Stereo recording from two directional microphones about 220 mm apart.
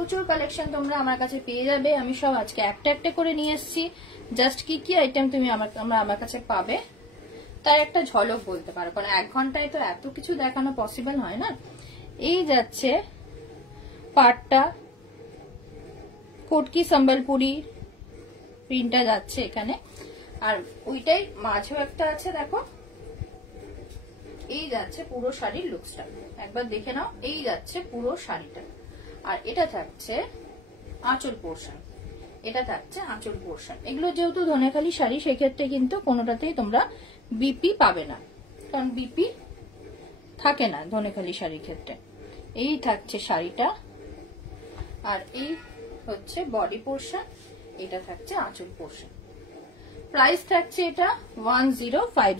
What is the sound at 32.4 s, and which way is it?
A woman's voice, 15° left (ahead or behind).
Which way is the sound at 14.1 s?
25° left (ahead or behind).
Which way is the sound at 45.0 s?
20° left (ahead or behind).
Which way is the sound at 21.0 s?
15° left (ahead or behind).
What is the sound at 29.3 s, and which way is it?
A woman's voice, 15° left (ahead or behind).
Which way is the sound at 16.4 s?
25° left (ahead or behind).